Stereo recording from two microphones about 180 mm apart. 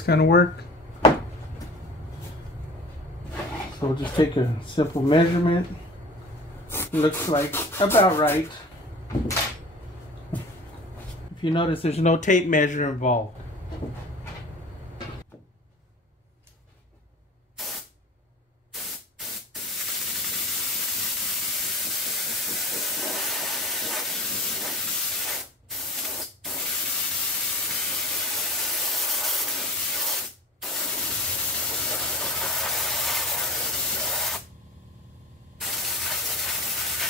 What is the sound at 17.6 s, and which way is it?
Spray, centre (ahead or behind).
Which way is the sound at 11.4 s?
25° left (ahead or behind).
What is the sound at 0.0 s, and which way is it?
Speech, 65° left (ahead or behind).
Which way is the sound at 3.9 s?
25° left (ahead or behind).